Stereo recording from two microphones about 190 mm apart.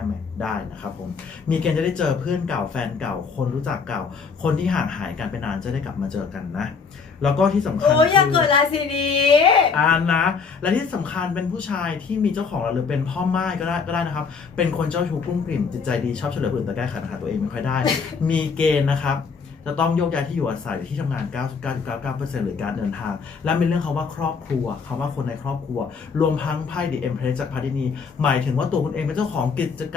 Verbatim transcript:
ได้นะครับผมมีเกณฑ์จะได้เจอเพื่อนเก่าแฟนเก่าคนรู้จักเก่าคนที่ห่างหายกันไปนานจะได้กลับมาเจอกันนะแล้วก็ที่สำคัญโอ้ยอยากเกิดราศีนี้อ่านะและที่สำคัญเป็นผู้ชายที่มีเจ้าของหรือเป็นพ่อม่ายก็ได้ก็ได้นะครับเป็นคนเจ้าชู้กุ้งกลิ่มจิตใจดีชอบช่วยเหลือผู้อื่นแต่แก้ไขปัญหาตัวเองไม่ค่อยได้ มีเกณฑ์นะครับจะต้องโยกย้ายที่อยู่อาศัยที่ทำงาน เก้าสิบเก้าจุดเก้าเก้าเปอร์เซ็นต์ หรือการเดินทางและเป็นเรื่องคำว่าครอบครัวคำว่าคนในครอบครัวรวมทั้งไพ่ The Empress จากพาดินีหมายถึงว่าตัวคุณเองเป็นเจ้าของกิจการ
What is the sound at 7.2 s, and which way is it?
Speech, 5° left (ahead or behind).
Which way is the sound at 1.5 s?
5° left (ahead or behind).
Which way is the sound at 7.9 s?
25° left (ahead or behind).